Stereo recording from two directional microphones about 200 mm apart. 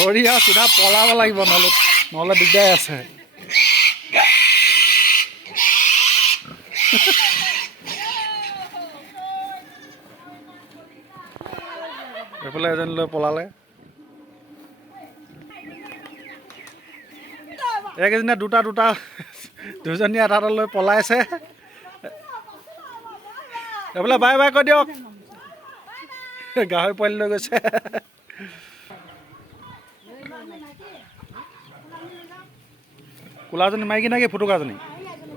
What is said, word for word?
ধৰি আৰু চিধা পলাব লাগিব, নহ'লে নহ'লে দিগদাৰ আছে। এইফালে এজন লৈ পলালে। এইকেইজনীয়ে দুটা দুটা দুজনীয়ে এটা এটা লৈ পলাইছে। এইফালে বাই বাই কৈ দিয়ক, গাহৰি পোৱালি লৈ গৈছে। কোলাজনী মাইকী নাকি ফুটুকাজনী?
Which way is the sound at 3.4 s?
55° left (ahead or behind).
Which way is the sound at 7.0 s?
45° left (ahead or behind).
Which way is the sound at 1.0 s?
5° left (ahead or behind).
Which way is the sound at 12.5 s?
5° left (ahead or behind).